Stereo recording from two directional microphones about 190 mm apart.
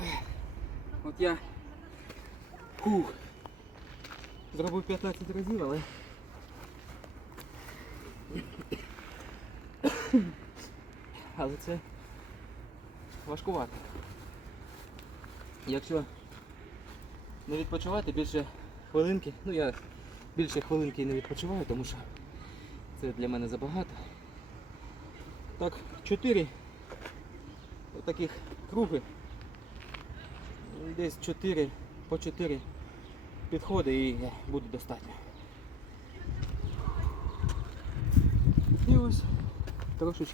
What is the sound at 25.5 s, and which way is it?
Speech, 30° left (ahead or behind).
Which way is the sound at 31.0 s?
15° left (ahead or behind).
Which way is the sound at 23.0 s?
25° left (ahead or behind).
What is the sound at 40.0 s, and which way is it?
Speech, 15° left (ahead or behind).